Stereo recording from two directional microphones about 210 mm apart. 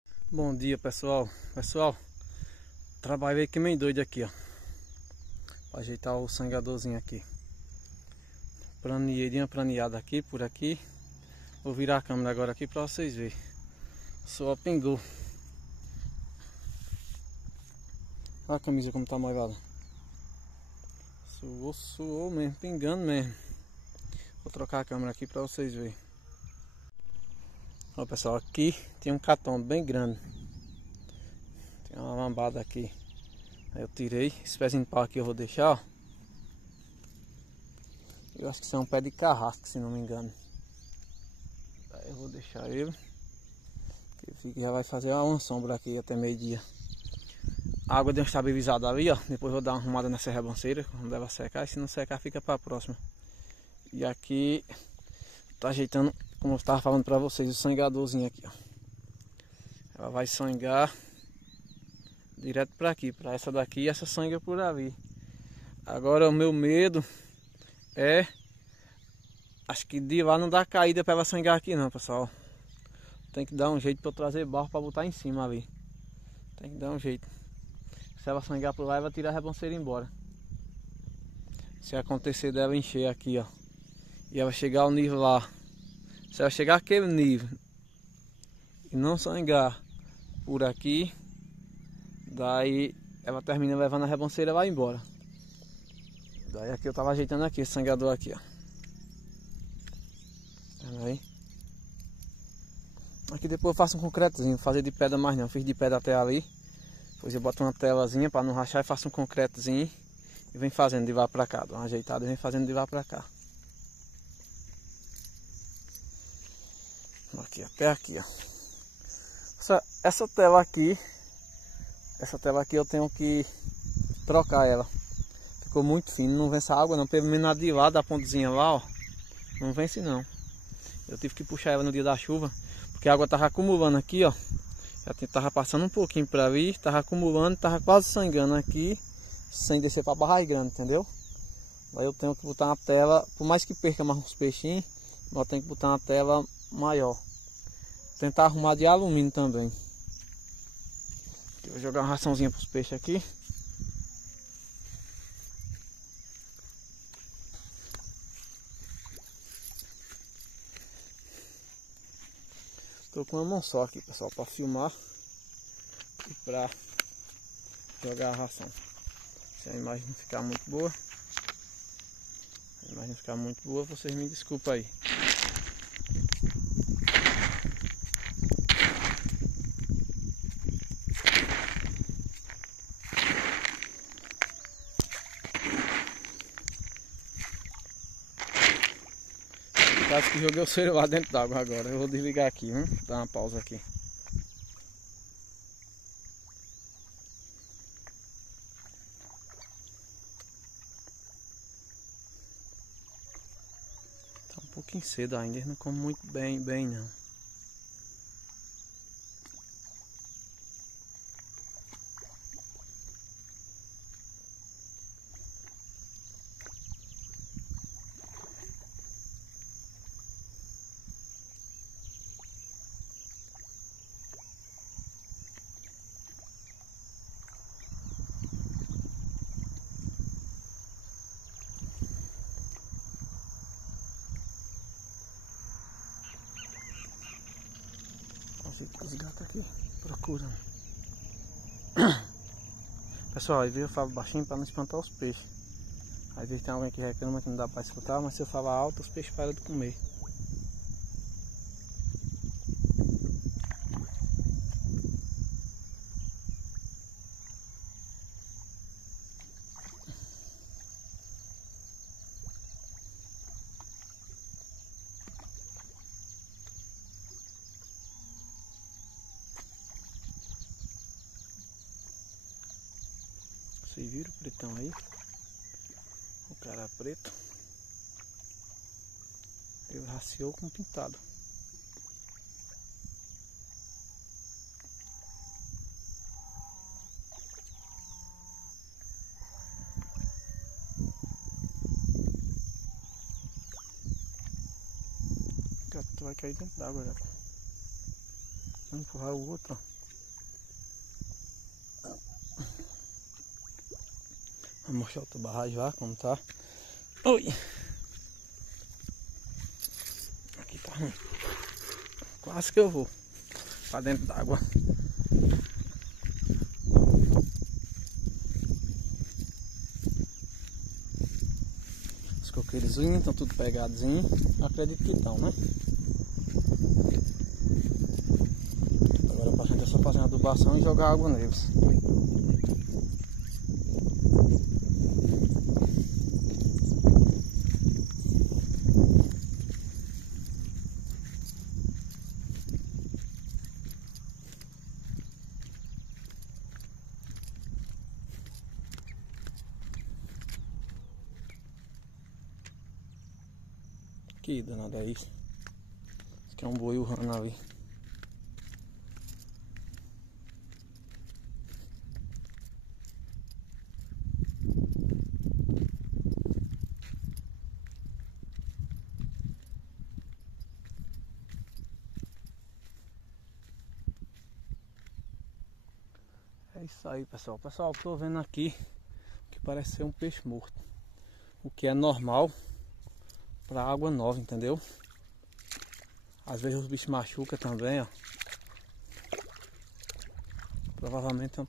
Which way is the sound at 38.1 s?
20° left (ahead or behind).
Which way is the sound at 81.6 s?
5° left (ahead or behind).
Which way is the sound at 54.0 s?
5° left (ahead or behind).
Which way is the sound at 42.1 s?
10° right (ahead or behind).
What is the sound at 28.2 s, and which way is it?
Speech, 5° left (ahead or behind).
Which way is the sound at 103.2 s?
15° left (ahead or behind).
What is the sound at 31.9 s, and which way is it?
Speech, 10° left (ahead or behind).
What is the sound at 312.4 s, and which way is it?
Cricket, 5° left (ahead or behind).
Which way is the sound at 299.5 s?
10° left (ahead or behind).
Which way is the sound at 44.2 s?
20° left (ahead or behind).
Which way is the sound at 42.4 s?
Centre (ahead or behind).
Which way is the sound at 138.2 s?
10° left (ahead or behind).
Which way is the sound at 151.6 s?
Centre (ahead or behind).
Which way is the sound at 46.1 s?
20° left (ahead or behind).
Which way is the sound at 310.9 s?
Centre (ahead or behind).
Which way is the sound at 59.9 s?
5° left (ahead or behind).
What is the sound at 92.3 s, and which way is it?
Speech, 5° left (ahead or behind).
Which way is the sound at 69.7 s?
5° left (ahead or behind).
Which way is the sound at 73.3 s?
10° left (ahead or behind).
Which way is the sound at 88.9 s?
15° left (ahead or behind).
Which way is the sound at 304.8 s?
5° left (ahead or behind).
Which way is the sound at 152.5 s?
10° left (ahead or behind).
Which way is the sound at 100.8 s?
5° left (ahead or behind).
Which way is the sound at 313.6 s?
5° left (ahead or behind).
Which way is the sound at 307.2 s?
20° right (ahead or behind).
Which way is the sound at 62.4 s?
5° left (ahead or behind).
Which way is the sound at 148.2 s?
25° left (ahead or behind).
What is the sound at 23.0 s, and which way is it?
Speech, 5° left (ahead or behind).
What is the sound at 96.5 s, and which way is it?
Speech, 5° left (ahead or behind).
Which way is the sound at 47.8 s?
10° left (ahead or behind).